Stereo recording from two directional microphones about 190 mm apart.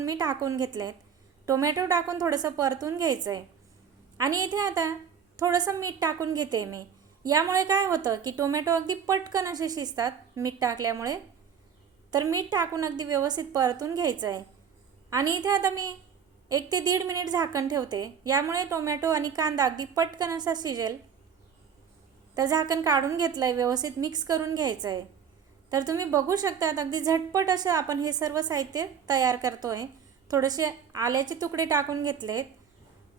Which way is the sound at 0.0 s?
20° right (ahead or behind).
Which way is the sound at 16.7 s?
20° right (ahead or behind).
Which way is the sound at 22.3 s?
20° right (ahead or behind).